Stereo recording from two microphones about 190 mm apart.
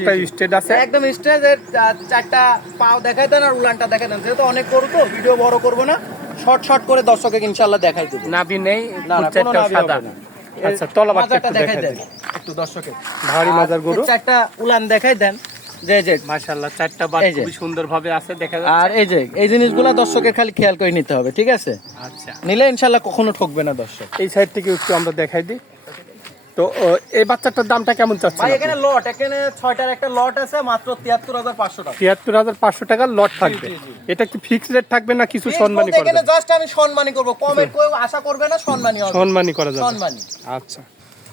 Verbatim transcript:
State আছে একদম স্টেজের চারটা পাও দেখাই দেন আর উলানটা দেখাই দেন, যেহেতু অনেক বড় তো ভিডিও বড় করবো না, শর্ট শর্ট করে দর্শককে ইনশাআল্লাহ দেখাই দেব। নাভি নেই, চারটা সাদা। আচ্ছা তলাবারটা দেখাই দেন একটু দর্শককে, ভারী মাজার গরু। চারটা উলান দেখাই দেন, যে যে মাশাআল্লাহ চারটা বাট খুব সুন্দরভাবে আছে দেখা যাচ্ছে। আর এই যে এই জিনিসগুলো দর্শকের খালি খেয়াল করে নিতে হবে, ঠিক আছে? আচ্ছা নিলে ইনশাআল্লাহ কখনো ঠকবে না দর্শক। এই সাইড থেকে একটু আমরা দেখাই দিই। তো এই বাচ্চাটার দামটা কেমন চাচ্ছেন? ভাই এখানে লট, এখানে ছয়টার একটা লট আছে মাত্র তিয়াত্তর হাজার পাঁচশো টাকা। তিয়াত্তর হাজার পাঁচশো টাকার লট থাকবে। এটা কি ফিক্সড রেট থাকবে না কিছু সম্মানী করবে? এখানে জাস্ট আমি সম্মানী করব, কমেন্ট কেউ আশা করবে না, সম্মানী হবে, সম্মানী করা যাবে, সম্মানী। আচ্ছা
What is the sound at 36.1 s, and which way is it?
A man's voice, 25° left (ahead or behind).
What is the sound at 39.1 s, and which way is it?
Speech, 5° right (ahead or behind).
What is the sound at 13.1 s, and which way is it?
Speech, 15° left (ahead or behind).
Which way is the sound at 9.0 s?
25° left (ahead or behind).